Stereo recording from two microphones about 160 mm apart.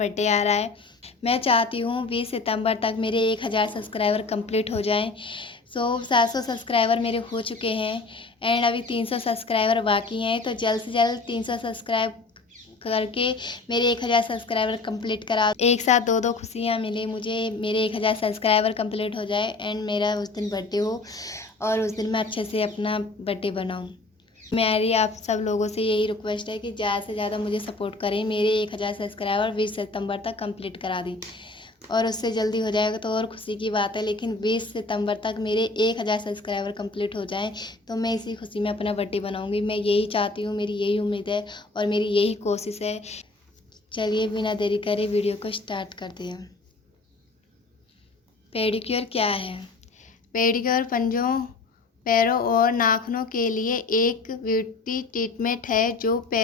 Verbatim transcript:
Birthday आ रहा है। मैं चाहती हूँ बीस सितंबर तक मेरे एक हज़ार सब्सक्राइबर कंप्लीट हो जाएं। सो सात सौ सब्सक्राइबर मेरे हो चुके हैं एंड अभी तीन सौ सब्सक्राइबर बाकी हैं। तो जल्द से जल्द तीन सौ सब्सक्राइब करके मेरे एक हज़ार सब्सक्राइबर कंप्लीट करा। एक साथ दो दो खुशियाँ मिले मुझे, मेरे एक हज़ार सब्सक्राइबर कंप्लीट हो जाए एंड मेरा उस दिन बर्थडे हो और उस दिन मैं अच्छे से अपना बर्थडे बनाऊँ। मेरी आप सब लोगों से यही रिक्वेस्ट है कि ज़्यादा से ज़्यादा मुझे सपोर्ट करें। मेरे एक हज़ार सब्सक्राइबर बीस सितंबर तक कंप्लीट करा दी और उससे जल्दी हो जाएगा तो और खुशी की बात है, लेकिन बीस सितंबर तक मेरे एक हज़ार सब्सक्राइबर कंप्लीट हो जाएं तो मैं इसी खुशी में अपना बर्थडे बनाऊंगी। मैं यही चाहती हूँ, मेरी यही उम्मीद है और मेरी यही कोशिश है। चलिए बिना देरी करे वीडियो को स्टार्ट करते हैं। पेडिक्योर क्या है? पेडिक्योर पंजों, पैरों और नाखूनों के लिए एक ब्यूटी ट्रीटमेंट है जो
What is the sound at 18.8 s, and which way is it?
Speech, 35° left (ahead or behind).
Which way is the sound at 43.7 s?
30° left (ahead or behind).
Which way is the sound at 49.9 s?
50° left (ahead or behind).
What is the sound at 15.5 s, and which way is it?
A woman's voice, 45° left (ahead or behind).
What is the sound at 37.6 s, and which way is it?
Speech, 25° left (ahead or behind).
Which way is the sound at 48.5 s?
35° left (ahead or behind).